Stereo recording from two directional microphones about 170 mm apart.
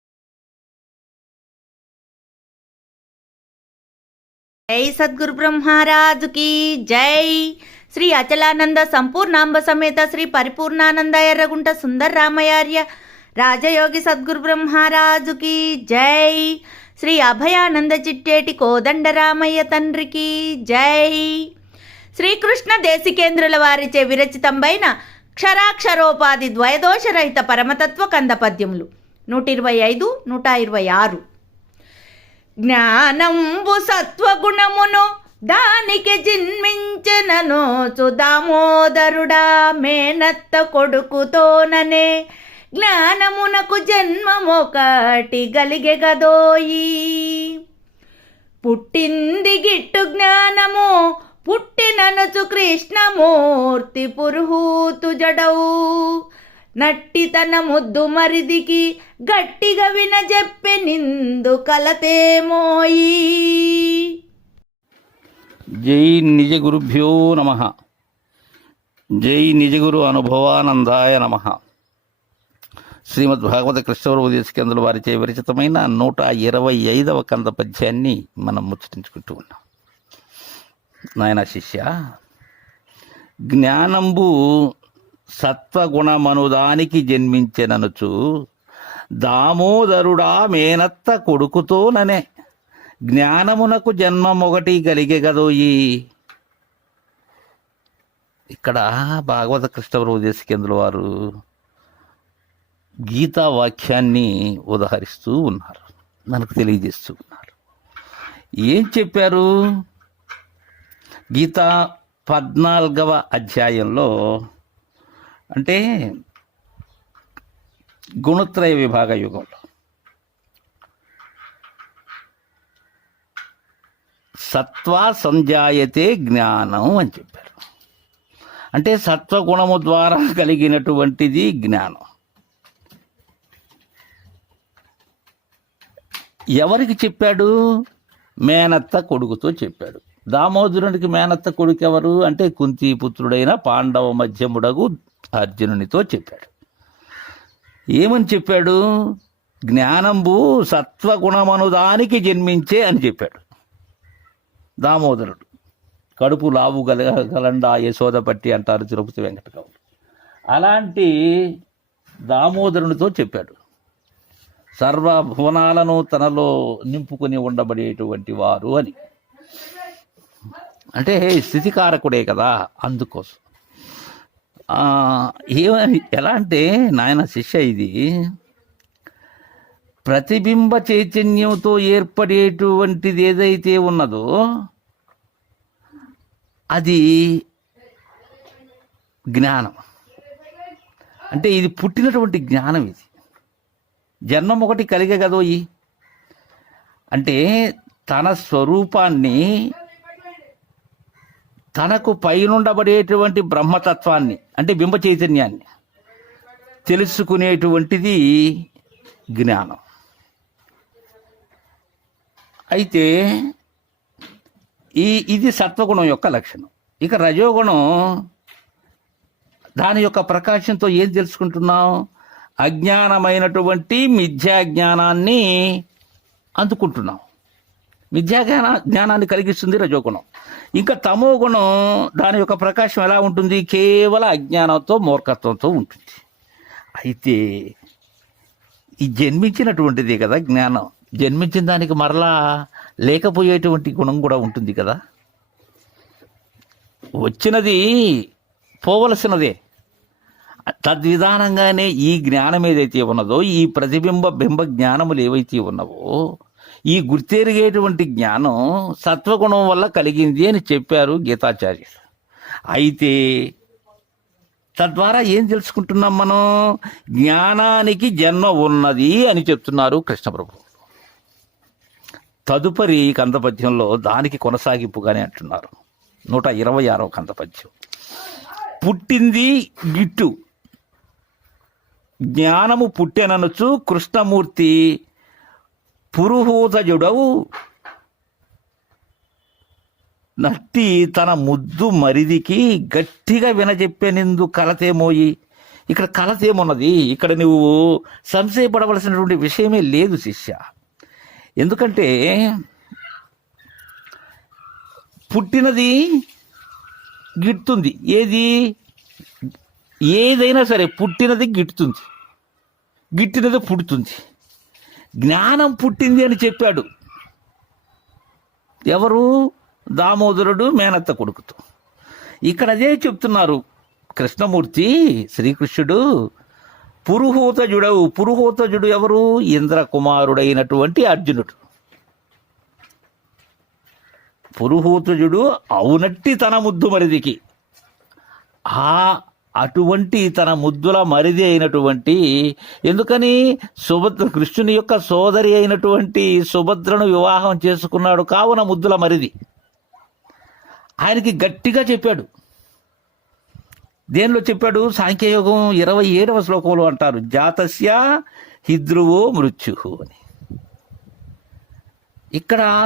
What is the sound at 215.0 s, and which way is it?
Speech, 50° right (ahead or behind).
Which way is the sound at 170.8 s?
55° right (ahead or behind).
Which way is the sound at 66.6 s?
50° right (ahead or behind).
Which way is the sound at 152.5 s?
60° right (ahead or behind).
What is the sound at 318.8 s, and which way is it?
A man's voice, 55° right (ahead or behind).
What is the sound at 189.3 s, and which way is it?
Speech, 50° right (ahead or behind).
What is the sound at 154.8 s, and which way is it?
Speech, 65° right (ahead or behind).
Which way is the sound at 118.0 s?
55° right (ahead or behind).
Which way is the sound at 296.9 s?
25° right (ahead or behind).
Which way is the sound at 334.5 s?
55° right (ahead or behind).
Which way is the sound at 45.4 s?
10° left (ahead or behind).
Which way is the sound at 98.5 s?
45° right (ahead or behind).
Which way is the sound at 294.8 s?
55° right (ahead or behind).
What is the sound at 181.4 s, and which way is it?
Speech, 55° right (ahead or behind).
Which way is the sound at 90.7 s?
50° right (ahead or behind).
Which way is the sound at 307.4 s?
45° right (ahead or behind).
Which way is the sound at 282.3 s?
50° right (ahead or behind).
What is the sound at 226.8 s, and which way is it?
Speech, 45° right (ahead or behind).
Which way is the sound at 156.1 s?
45° right (ahead or behind).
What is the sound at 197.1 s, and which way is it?
Speech, 50° right (ahead or behind).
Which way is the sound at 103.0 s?
45° right (ahead or behind).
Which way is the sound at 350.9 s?
50° right (ahead or behind).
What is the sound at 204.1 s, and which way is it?
Speech, 45° right (ahead or behind).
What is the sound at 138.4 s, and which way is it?
Speech, 50° right (ahead or behind).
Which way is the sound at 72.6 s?
50° right (ahead or behind).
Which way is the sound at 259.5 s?
45° right (ahead or behind).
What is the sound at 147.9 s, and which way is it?
Speech, 55° right (ahead or behind).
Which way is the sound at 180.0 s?
55° right (ahead or behind).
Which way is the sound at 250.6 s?
45° right (ahead or behind).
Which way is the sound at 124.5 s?
55° right (ahead or behind).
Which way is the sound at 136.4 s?
55° right (ahead or behind).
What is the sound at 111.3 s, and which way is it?
Speech, 60° right (ahead or behind).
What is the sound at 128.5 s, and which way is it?
Speech, 50° right (ahead or behind).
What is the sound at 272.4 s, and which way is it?
Speech, 50° right (ahead or behind).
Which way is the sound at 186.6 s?
55° right (ahead or behind).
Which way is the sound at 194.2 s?
50° right (ahead or behind).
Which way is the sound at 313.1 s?
40° right (ahead or behind).